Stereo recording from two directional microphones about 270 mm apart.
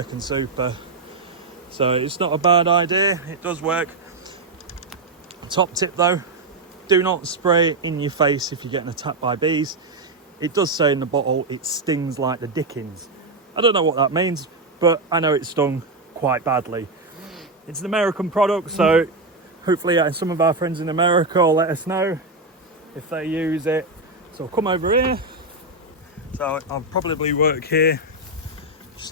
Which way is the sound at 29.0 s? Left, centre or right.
Centre.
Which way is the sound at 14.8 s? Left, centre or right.
Centre.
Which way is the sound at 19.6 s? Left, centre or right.
Centre.